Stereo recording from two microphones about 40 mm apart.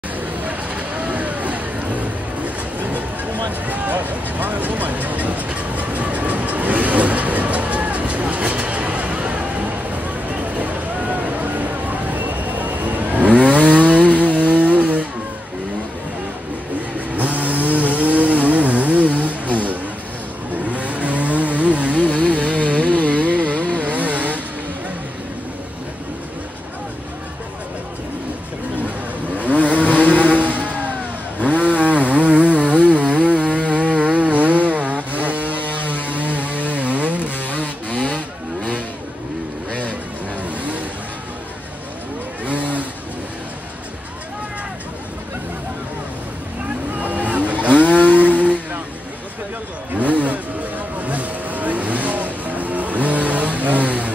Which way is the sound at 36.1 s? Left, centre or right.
Right.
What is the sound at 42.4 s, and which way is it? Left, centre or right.
Vehicle, right.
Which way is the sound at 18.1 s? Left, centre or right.
Right.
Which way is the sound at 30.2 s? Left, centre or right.
Right.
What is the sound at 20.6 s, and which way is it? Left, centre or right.
Vehicle, right.